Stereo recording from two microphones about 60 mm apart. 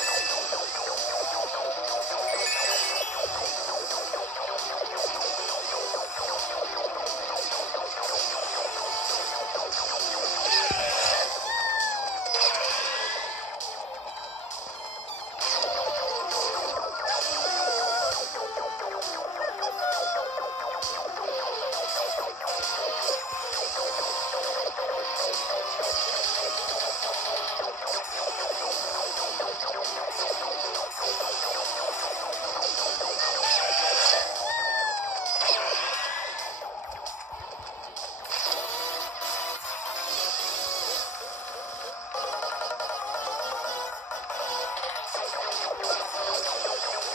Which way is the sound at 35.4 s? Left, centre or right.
Left.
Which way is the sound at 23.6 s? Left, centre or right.
Left.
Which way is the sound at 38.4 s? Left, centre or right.
Left.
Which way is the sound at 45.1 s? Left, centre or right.
Left.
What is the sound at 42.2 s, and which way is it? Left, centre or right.
Music, left.